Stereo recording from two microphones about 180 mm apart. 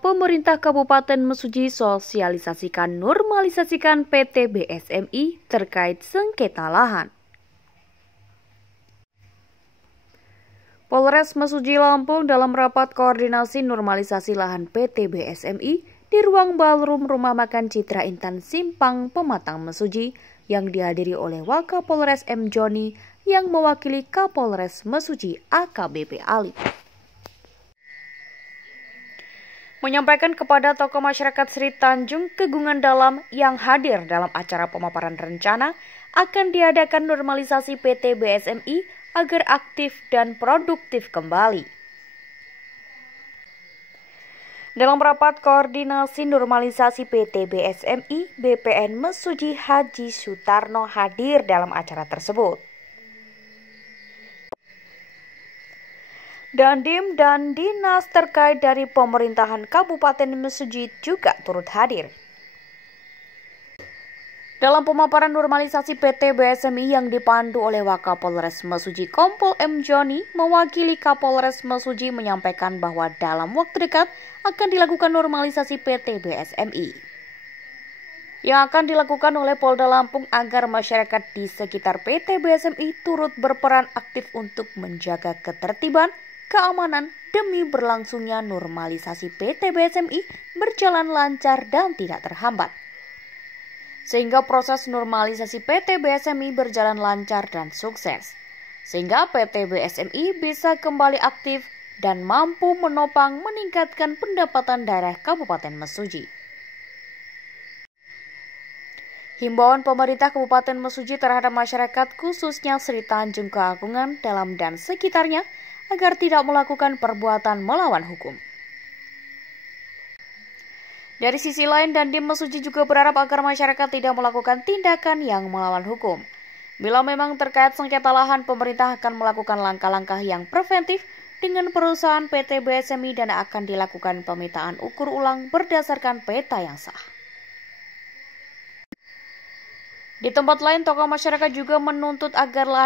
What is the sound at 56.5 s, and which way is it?
A woman's voice, 10° left (ahead or behind).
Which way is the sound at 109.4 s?
15° left (ahead or behind).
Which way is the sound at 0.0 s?
5° left (ahead or behind).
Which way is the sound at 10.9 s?
15° left (ahead or behind).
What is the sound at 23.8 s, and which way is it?
Speech, 15° left (ahead or behind).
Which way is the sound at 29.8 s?
10° left (ahead or behind).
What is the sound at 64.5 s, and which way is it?
A woman's voice, 15° left (ahead or behind).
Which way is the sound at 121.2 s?
15° left (ahead or behind).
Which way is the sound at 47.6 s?
10° left (ahead or behind).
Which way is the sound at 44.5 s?
10° left (ahead or behind).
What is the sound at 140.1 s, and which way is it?
Speech, 20° left (ahead or behind).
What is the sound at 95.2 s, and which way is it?
A woman's voice, 15° left (ahead or behind).